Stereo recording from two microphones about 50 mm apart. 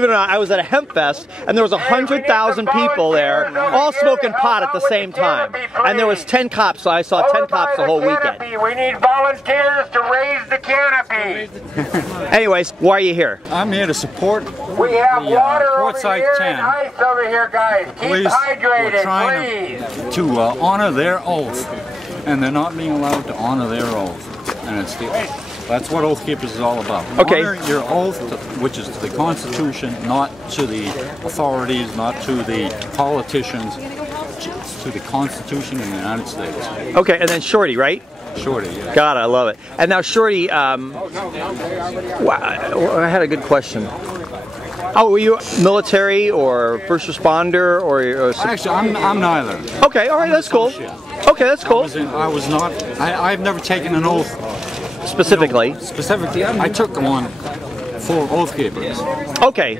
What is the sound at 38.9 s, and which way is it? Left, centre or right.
Speech, right.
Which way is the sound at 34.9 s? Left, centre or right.
Centre.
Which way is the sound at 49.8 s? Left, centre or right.
Right.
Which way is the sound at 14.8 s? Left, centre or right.
Centre.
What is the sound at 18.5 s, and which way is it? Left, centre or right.
A man's voice, centre.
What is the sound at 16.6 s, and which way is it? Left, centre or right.
A man's voice, centre.